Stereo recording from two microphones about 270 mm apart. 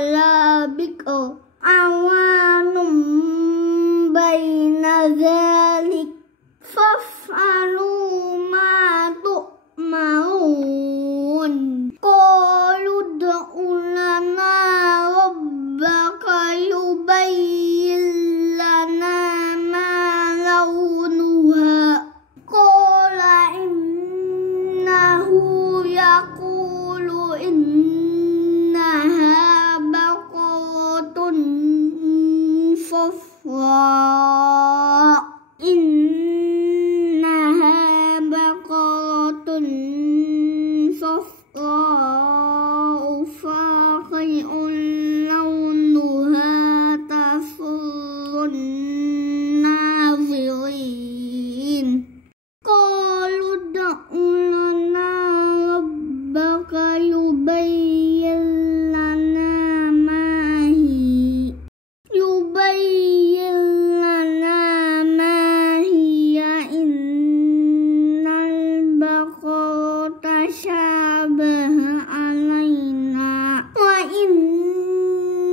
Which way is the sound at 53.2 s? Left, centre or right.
Right.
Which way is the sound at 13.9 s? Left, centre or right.
Right.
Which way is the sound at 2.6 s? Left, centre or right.
Right.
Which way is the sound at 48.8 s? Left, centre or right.
Right.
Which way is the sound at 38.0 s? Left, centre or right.
Right.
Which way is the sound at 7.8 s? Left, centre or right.
Right.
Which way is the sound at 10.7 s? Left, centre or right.
Right.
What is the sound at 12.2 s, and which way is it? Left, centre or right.
Child singing, right.